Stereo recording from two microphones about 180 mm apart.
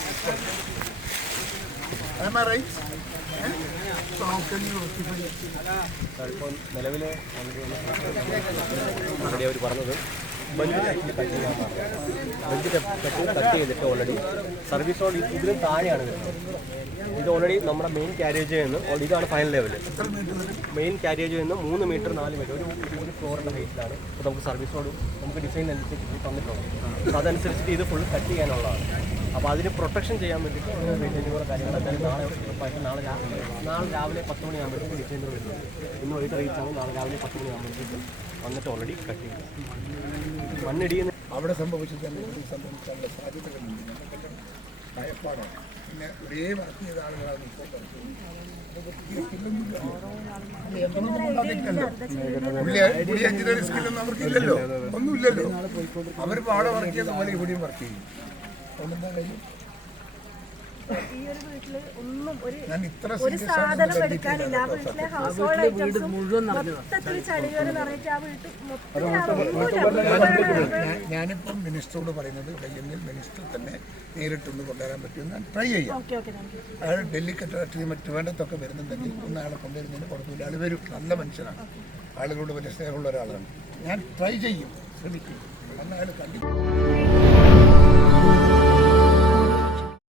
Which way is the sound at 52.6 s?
5° left (ahead or behind).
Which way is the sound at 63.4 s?
20° right (ahead or behind).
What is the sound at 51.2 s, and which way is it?
A man's voice, 20° left (ahead or behind).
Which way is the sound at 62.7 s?
Centre (ahead or behind).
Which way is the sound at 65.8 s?
30° right (ahead or behind).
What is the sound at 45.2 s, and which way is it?
Speech, 65° left (ahead or behind).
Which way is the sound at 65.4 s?
15° right (ahead or behind).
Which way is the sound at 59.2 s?
35° left (ahead or behind).